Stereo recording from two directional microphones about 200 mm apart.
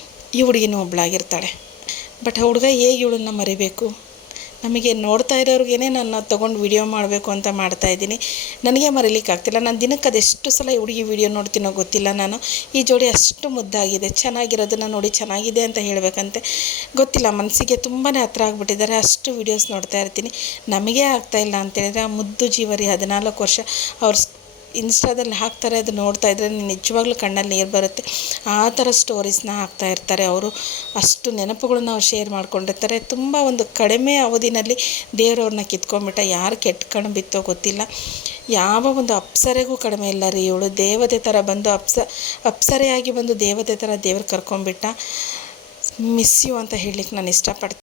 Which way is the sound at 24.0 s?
30° left (ahead or behind).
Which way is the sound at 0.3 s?
35° left (ahead or behind).